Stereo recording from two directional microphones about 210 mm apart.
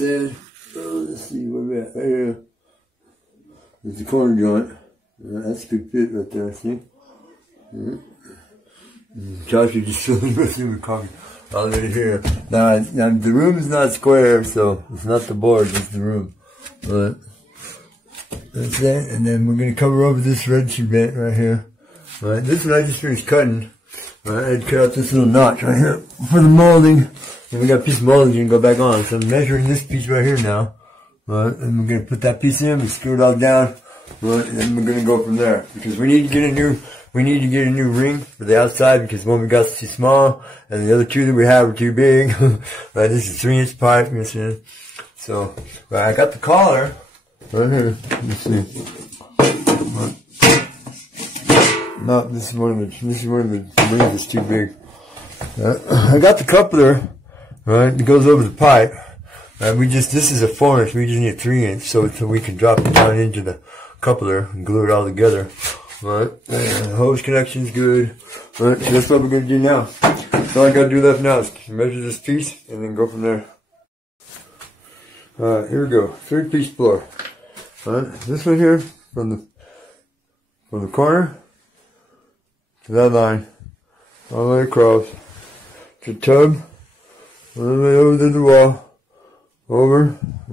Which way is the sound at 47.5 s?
25° left (ahead or behind).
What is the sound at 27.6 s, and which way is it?
Speech, 5° left (ahead or behind).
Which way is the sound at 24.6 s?
Centre (ahead or behind).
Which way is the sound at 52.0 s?
15° left (ahead or behind).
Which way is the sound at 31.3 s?
10° left (ahead or behind).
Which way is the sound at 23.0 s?
10° left (ahead or behind).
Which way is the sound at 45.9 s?
10° left (ahead or behind).